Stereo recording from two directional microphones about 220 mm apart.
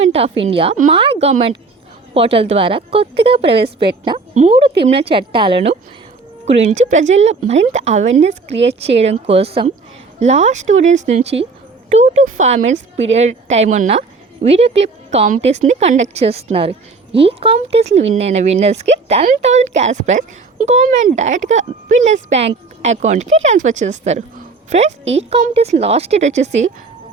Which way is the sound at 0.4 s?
25° right (ahead or behind).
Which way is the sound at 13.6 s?
35° right (ahead or behind).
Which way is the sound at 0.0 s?
25° right (ahead or behind).